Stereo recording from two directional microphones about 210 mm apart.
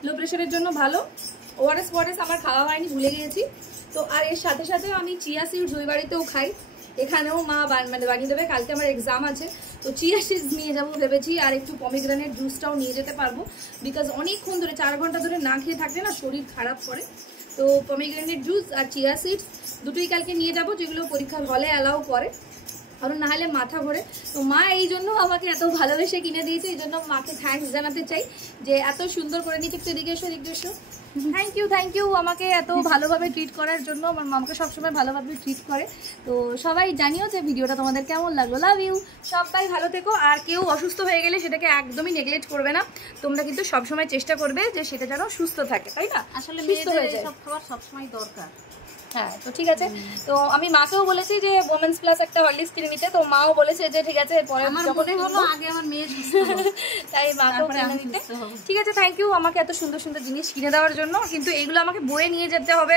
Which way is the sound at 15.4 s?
20° left (ahead or behind).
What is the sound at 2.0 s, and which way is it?
A woman's voice, 35° right (ahead or behind).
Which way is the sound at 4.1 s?
20° left (ahead or behind).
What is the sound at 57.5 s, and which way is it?
A woman's voice, 15° left (ahead or behind).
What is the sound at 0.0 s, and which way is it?
A woman's voice, 20° left (ahead or behind).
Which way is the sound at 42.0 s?
15° left (ahead or behind).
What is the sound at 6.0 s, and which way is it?
A woman's voice, 20° left (ahead or behind).